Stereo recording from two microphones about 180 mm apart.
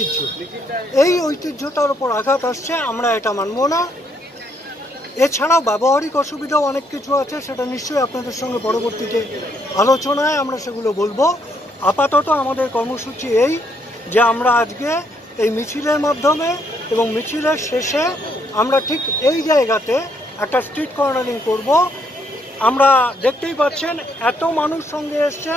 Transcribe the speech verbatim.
এই ঐতিহ্যটার উপর আঘাত আসছে, আমরা এটা মানব না। এছাড়াও ব্যবহারিক অসুবিধাও অনেক কিছু আছে, সেটা নিশ্চয়ই আপনাদের সঙ্গে পরবর্তীতে আলোচনায় আমরা সেগুলো বলবো। আপাতত আমাদের কর্মসূচি এই যে আমরা আজকে এই মিছিলের মাধ্যমে এবং মিছিলের শেষে আমরা ঠিক এই জায়গাতে একটা স্ট্রিট কর্নারিং করব। আমরা দেখতেই পাচ্ছেন এত মানুষ সঙ্গে এসছে।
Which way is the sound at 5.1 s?
15° left (ahead or behind).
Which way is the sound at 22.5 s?
10° left (ahead or behind).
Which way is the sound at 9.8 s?
20° left (ahead or behind).